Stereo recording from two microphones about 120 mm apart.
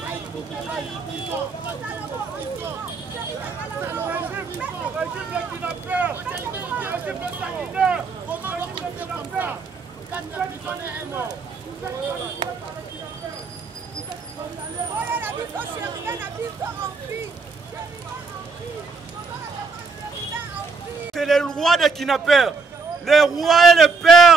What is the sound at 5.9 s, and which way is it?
Speech, 15° right (ahead or behind).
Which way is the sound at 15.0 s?
15° right (ahead or behind).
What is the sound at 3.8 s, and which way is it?
Speech, 15° right (ahead or behind).